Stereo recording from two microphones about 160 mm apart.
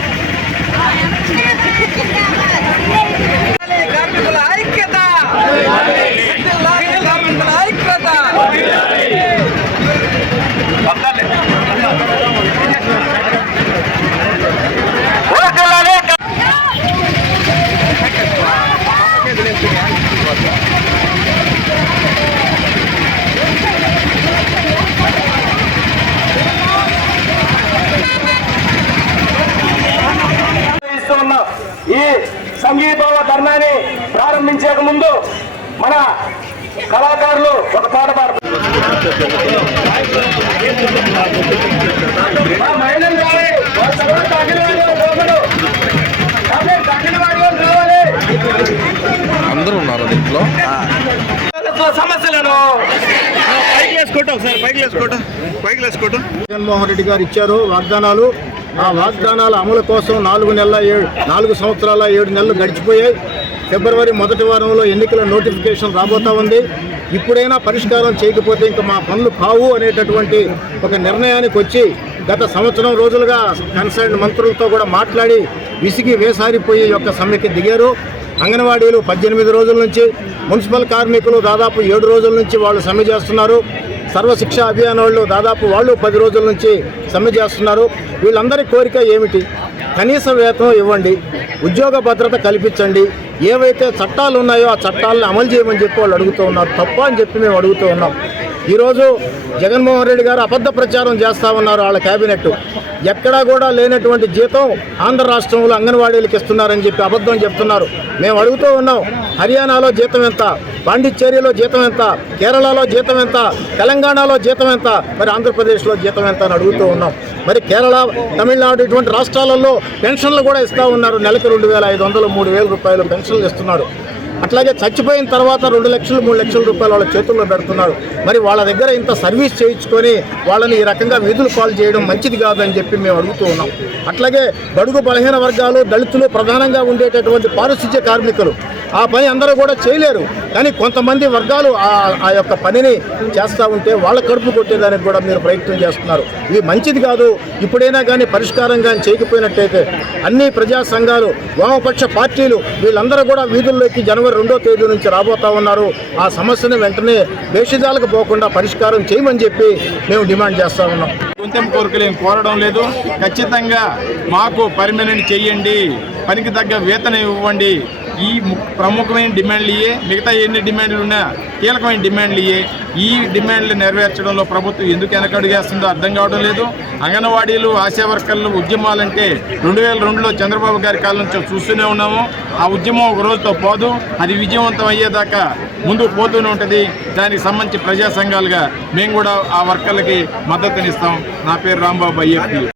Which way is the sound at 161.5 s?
40° right (ahead or behind).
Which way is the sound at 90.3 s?
5° right (ahead or behind).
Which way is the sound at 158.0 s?
5° right (ahead or behind).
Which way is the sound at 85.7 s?
10° right (ahead or behind).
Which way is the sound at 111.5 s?
35° right (ahead or behind).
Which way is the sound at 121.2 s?
35° right (ahead or behind).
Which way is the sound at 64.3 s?
45° right (ahead or behind).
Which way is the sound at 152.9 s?
5° right (ahead or behind).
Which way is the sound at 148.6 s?
Centre (ahead or behind).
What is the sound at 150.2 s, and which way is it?
Speech, 5° right (ahead or behind).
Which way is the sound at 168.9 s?
40° right (ahead or behind).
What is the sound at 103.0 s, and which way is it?
A man's voice, 35° right (ahead or behind).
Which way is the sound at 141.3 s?
5° right (ahead or behind).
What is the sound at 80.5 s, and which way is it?
Speech, 45° right (ahead or behind).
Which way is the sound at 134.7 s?
10° right (ahead or behind).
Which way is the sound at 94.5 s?
5° right (ahead or behind).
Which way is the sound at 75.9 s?
35° right (ahead or behind).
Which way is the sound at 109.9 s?
35° right (ahead or behind).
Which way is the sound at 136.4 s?
30° right (ahead or behind).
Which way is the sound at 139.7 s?
35° right (ahead or behind).